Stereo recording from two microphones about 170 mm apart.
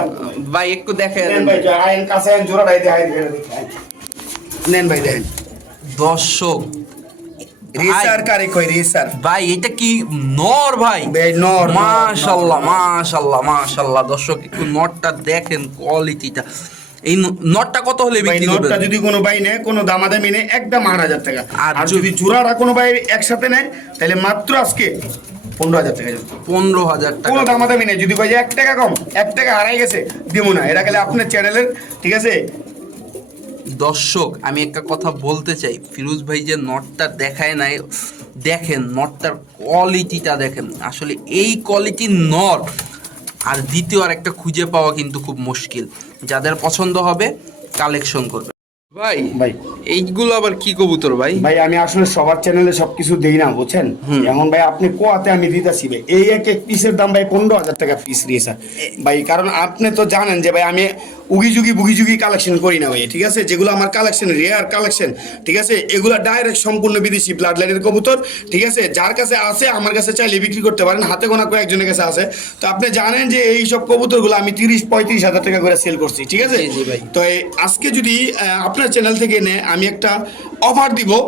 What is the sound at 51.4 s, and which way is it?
A man's voice, 70° left (ahead or behind).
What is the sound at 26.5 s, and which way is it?
A man's voice, 10° right (ahead or behind).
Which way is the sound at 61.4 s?
80° left.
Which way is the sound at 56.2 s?
80° left.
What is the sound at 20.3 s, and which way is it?
A man's voice, 30° left (ahead or behind).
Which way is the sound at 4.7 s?
80° left.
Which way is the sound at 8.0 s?
30° left (ahead or behind).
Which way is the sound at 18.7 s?
30° left (ahead or behind).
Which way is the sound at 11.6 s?
5° left (ahead or behind).